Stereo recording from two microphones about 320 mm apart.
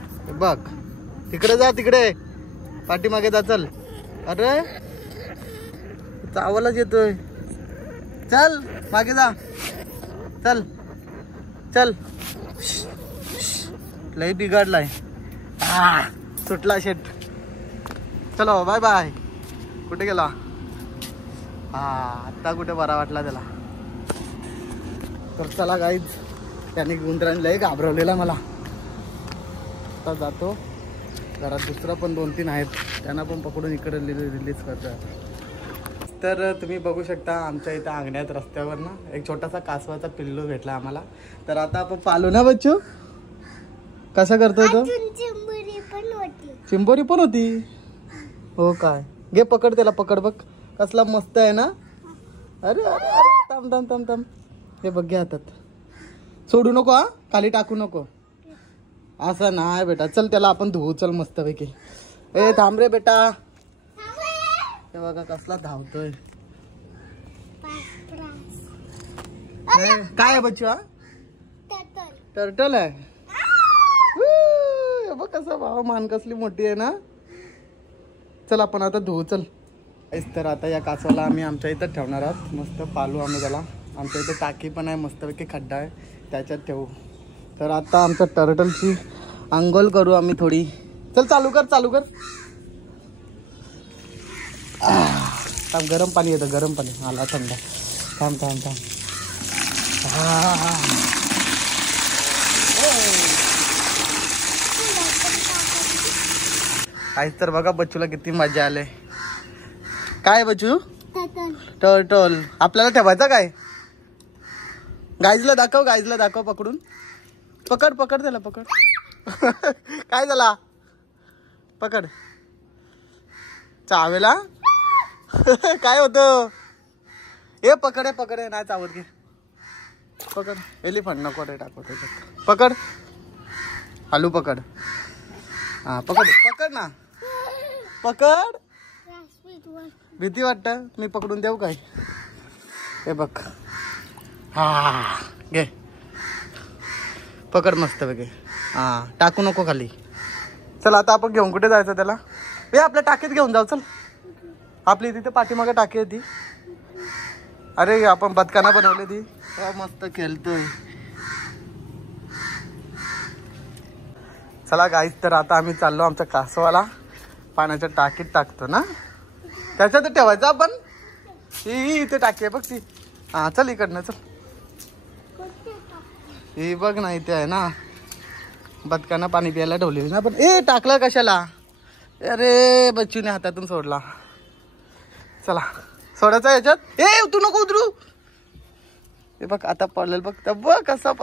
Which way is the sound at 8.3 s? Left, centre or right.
Centre.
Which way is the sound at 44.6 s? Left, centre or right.
Centre.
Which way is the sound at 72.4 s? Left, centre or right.
Centre.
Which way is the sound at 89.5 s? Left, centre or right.
Right.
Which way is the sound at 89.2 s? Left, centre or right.
Centre.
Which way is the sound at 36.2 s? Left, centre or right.
Centre.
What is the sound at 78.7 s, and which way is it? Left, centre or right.
Speech, centre.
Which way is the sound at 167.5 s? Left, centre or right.
Centre.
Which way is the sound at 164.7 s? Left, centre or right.
Centre.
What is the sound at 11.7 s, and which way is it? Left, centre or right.
Speech, centre.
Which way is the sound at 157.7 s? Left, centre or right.
Centre.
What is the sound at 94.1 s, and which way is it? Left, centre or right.
Grunt, centre.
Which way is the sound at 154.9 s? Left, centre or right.
Centre.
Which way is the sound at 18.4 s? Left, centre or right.
Centre.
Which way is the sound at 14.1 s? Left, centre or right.
Centre.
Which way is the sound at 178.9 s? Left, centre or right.
Centre.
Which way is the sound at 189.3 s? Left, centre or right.
Centre.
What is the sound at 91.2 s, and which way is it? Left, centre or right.
Speech, centre.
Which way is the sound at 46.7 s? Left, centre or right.
Centre.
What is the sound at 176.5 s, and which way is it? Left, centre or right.
Speech, centre.